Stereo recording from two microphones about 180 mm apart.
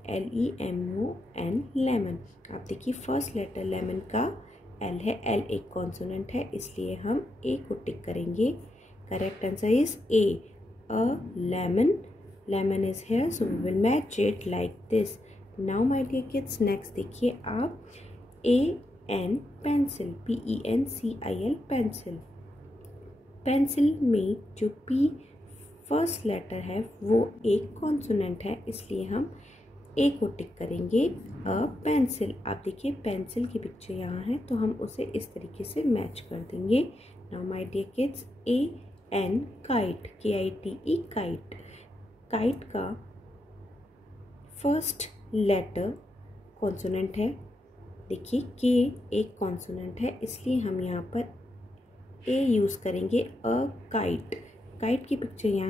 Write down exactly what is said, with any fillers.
L E M O N, lemon. आप देखिए first letter lemon का एल है, एल एक कॉन्सोनेंट है इसलिए हम ए को टिक करेंगे। Correct answer is a, a lemon. Lemon is here so we will match it like this. Now my dear kids next देखिए आप A N pencil, P E N C I L pencil. Pencil में जो P first letter है वो एक consonant है इसलिए हम ए को टिक करेंगे। अ पेंसिल, आप देखिए पेंसिल की पिक्चर यहाँ है तो हम उसे इस तरीके से मैच कर देंगे। Now my dear kids A N kite, के I T E kite. Kite का फर्स्ट लेटर कॉन्सोनेंट है, देखिए के एक कॉन्सोनेंट है इसलिए हम यहाँ पर ए यूज़ करेंगे। अ काइट, काइट की पिक्चर यहाँ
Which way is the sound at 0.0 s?
40° left (ahead or behind).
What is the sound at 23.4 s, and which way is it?
A woman's voice, 35° left (ahead or behind).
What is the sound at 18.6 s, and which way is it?
A woman's voice, 35° left (ahead or behind).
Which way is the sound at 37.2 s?
35° left (ahead or behind).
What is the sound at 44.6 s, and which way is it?
Speech, 35° left (ahead or behind).